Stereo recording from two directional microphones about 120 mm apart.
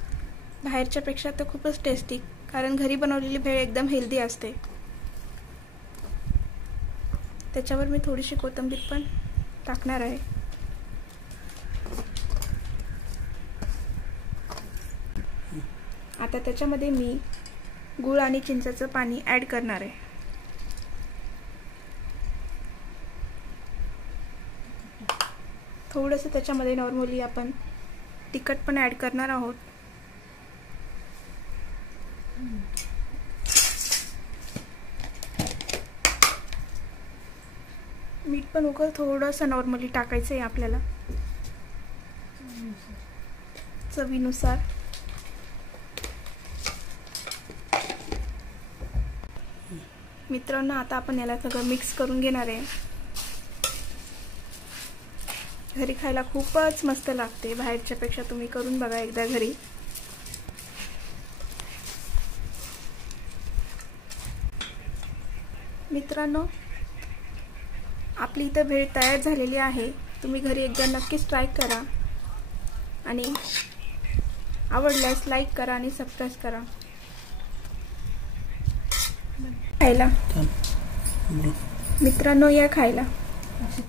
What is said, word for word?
बाहेरच्यापेक्षा तर खूपच टेस्टी, कारण घरी बनवलेली भेळ एकदम हेल्दी असते. त्याच्यावर मी थोडीशी कोथिंबीर पण टाकणार आहे. आता त्याच्यामध्ये मी गूळ आणि चिंचेचं पाणी ॲड करणार आहे. थोडंसं त्याच्यामध्ये नॉर्मली आपण तिखट पण ॲड करणार आहोत. मीठ पण उकळ थोडंसं नॉर्मली टाकायचं आहे आपल्याला, चवीनुसार. मित्रांनो, आता आपण याला सगळं मिक्स करून घेणार आहे. घरी खायला खूपच मस्त लागते. बाहेरच्या पेक्षा तुम्ही करून बघा एकदा घरी. मित्रांनो, आपली इथं भेळ तयार झालेली आहे. तुम्ही घरी एकदा नक्कीच ट्राय करा आणि आवडल्यास लाईक करा आणि सबस्क्राइब करा. खायला मित्रांनो, या खायला.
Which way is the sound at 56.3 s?
15° left (ahead or behind).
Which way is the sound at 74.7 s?
25° left (ahead or behind).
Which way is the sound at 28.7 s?
15° left (ahead or behind).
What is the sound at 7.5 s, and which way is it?
A woman's voice, 15° left (ahead or behind).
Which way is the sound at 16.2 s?
55° left (ahead or behind).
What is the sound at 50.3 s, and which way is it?
A woman's voice, 30° left (ahead or behind).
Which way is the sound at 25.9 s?
30° left (ahead or behind).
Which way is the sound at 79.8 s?
25° left (ahead or behind).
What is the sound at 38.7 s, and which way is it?
Speech, 20° left (ahead or behind).